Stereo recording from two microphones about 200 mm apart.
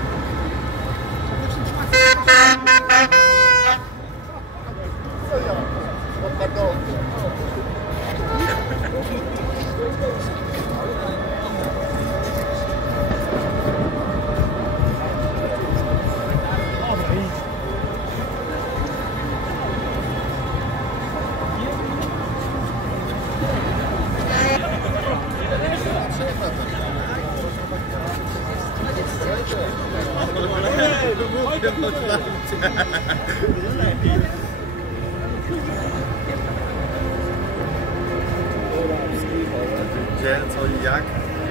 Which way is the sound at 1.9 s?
55° right (ahead or behind).